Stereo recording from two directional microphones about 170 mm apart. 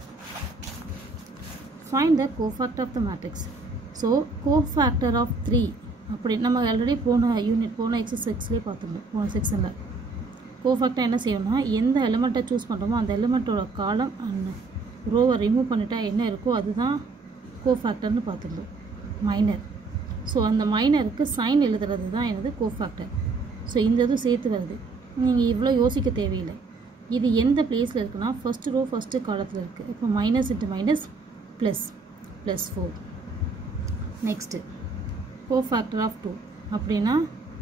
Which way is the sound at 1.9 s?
20° right (ahead or behind).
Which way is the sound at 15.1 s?
25° right (ahead or behind).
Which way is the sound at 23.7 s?
25° right (ahead or behind).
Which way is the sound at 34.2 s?
20° right (ahead or behind).